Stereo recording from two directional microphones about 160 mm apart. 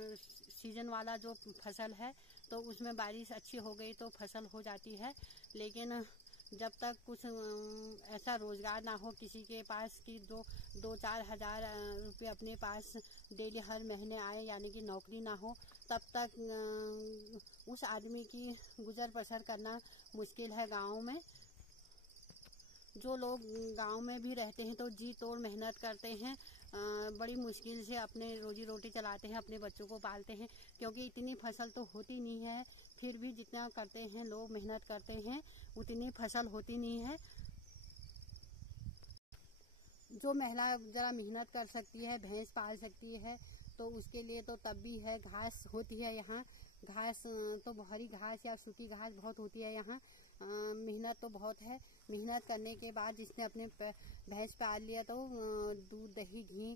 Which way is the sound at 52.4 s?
25° left (ahead or behind).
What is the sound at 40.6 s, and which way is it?
Speech, 25° left (ahead or behind).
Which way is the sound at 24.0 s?
20° left (ahead or behind).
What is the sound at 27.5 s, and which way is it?
Speech, 20° left (ahead or behind).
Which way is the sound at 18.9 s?
20° left (ahead or behind).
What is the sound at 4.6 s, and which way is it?
Speech, 15° left (ahead or behind).